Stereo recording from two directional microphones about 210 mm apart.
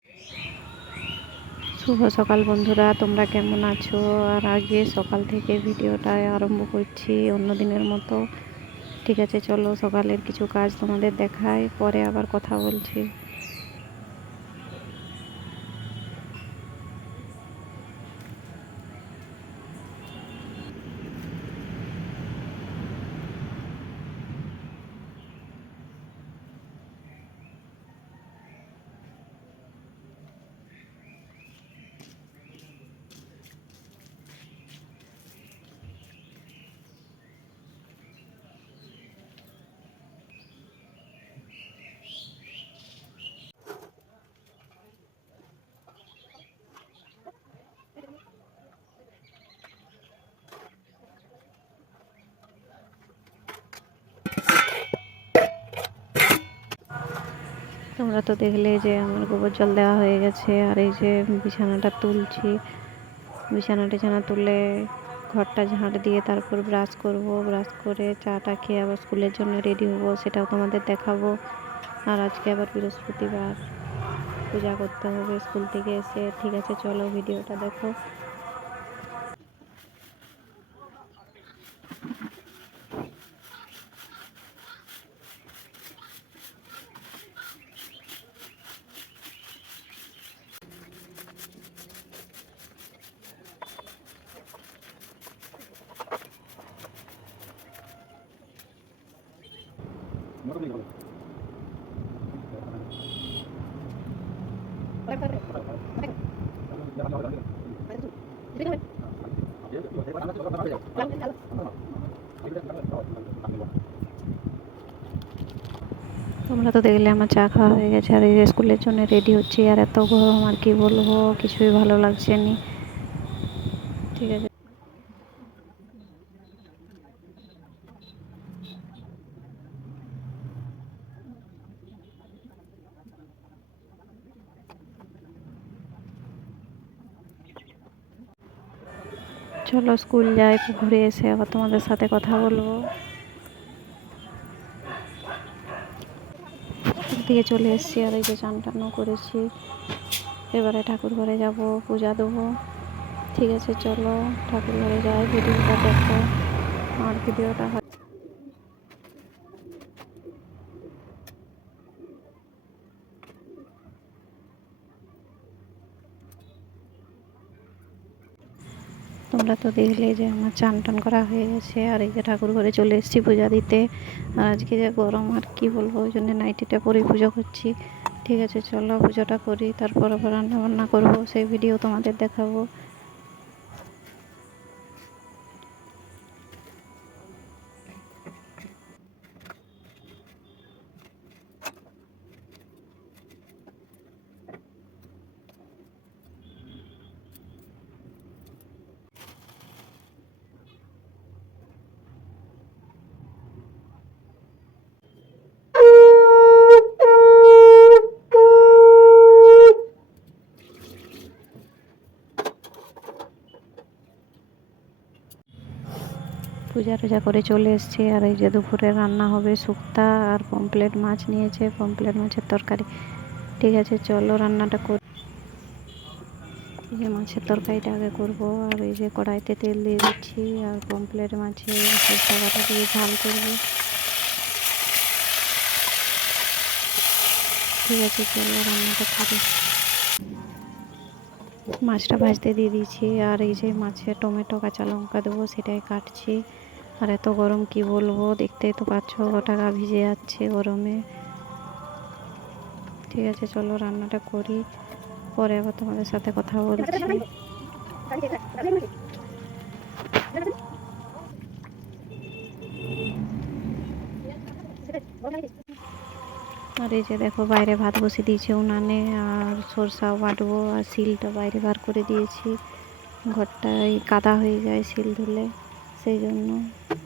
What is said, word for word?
শুভ সকাল বন্ধুরা, তোমরা কেমন আছো? আর আগে সকাল থেকে ভিডিওটা আরম্ভ করছি অন্য দিনের মতো। ঠিক আছে, চলো সকালের কিছু কাজ তোমাদের দেখাই, পরে আবার কথা বলছি। তোমরা তো দেখলে যে আমার গোবর জল দেওয়া হয়ে গেছে, আর এই যে বিছানাটা তুলছি। বিছানা টিছানা তুলে ঘরটা ঝাঁট দিয়ে তারপর ব্রাশ করব। ব্রাশ করে চাটা খেয়ে আবার স্কুলের জন্য রেডি হব, সেটাও তোমাদের দেখাবো। আর আজকে আবার বৃহস্পতিবার, পূজা করতে হবে স্কুল থেকে এসে। ঠিক আছে, চলো ভিডিওটা দেখো। তোমরা তো দেখলে আমার চা খাওয়া হয়ে গেছে, আর এই স্কুলের জন্য রেডি হচ্ছি। আর এত গরম, আর কি বলবো, কিছুই ভালো লাগছে না। ঠিক আছে, চলো স্কুল যাই, ঘুরে এসে আবার তোমাদের সাথে কথা বলবো। থেকে চলে এসেছি, আর এই যে চান টানও করেছি। এবারে ঠাকুর ঘরে যাব, পূজা দেবো। ঠিক আছে, চলো ঠাকুর ঘরে যাই, ভিডিওটা দেখো। আর ভিডিওটা তোমরা তো দেখলে যে আমার চান টান করা হয়ে গেছে, আর এই যে ঠাকুর ঘরে চলে এসেছি পূজা দিতে। আর আজকে যে গরম, আর কি বলবো, ওই জন্য নাইটিটা পরেই পুজো করছি। ঠিক আছে, চলো পুজোটা করি, তারপর আবার রান্না বান্না করবো, সেই ভিডিও তোমাদের দেখাবো। পূজা টুজা করে চলে এসেছি, আর এই যে দুপুরে রান্না হবে শুক্তা আর পমপ্লেট মাছ নিয়েছে, পমপ্লেট মাছের তরকারি। ঠিক আছে, চলো রান্নাটা করি। এই যে মাছের তরকারিটা আগে করবো, আর এই যে কড়াইতে তেল দিয়ে দিচ্ছি, আর পমপ্লেট মাছে সরষে বাটা দিয়ে ঝাল করবো। ঠিক আছে, চলো রান্নাটা করি। মাছটা ভাজতে দিয়ে দিয়েছি, আর এই যে মাছে টমেটো কাঁচা লঙ্কা দেবো, সেটাই কাটছি। আর এত গরম, কি বলবো, দেখতেই তো পাচ্ছ, গোটা গা ভিজে যাচ্ছে গরমে। ঠিক আছে, চলো রান্নাটা করি, পরে আবার তোমাদের সাথে কথা বলছি। আর এই যে দেখো বাইরে ভাত বসে দিয়েছে উনানে, আর সরষাও বাটবো, আর শিলটা বাইরে বার করে দিয়েছি। ঘরটা কাদা হয়ে যায় শিল ধুলে, সেই জন্য।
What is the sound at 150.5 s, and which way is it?
Speech, 30° right (ahead or behind).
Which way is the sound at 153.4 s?
30° right (ahead or behind).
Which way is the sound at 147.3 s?
35° right (ahead or behind).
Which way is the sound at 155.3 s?
50° left (ahead or behind).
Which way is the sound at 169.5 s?
35° right (ahead or behind).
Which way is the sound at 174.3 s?
40° right (ahead or behind).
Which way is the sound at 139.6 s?
40° right (ahead or behind).